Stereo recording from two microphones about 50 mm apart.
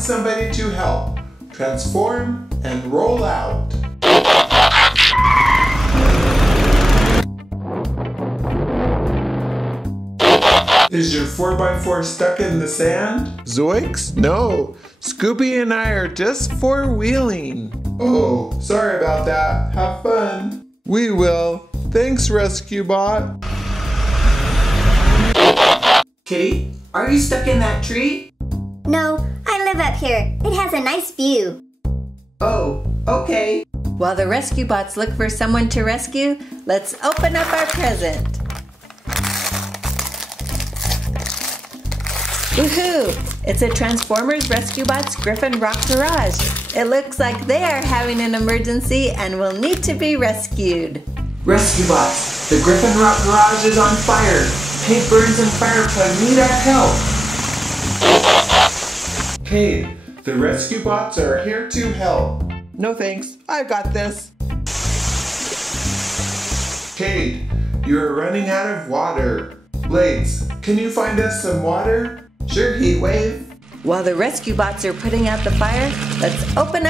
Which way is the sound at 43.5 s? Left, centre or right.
Centre.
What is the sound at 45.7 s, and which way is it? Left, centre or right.
A woman's voice, centre.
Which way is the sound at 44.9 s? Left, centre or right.
Centre.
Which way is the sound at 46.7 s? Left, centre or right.
Centre.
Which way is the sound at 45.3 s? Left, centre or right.
Centre.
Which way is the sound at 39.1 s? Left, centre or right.
Centre.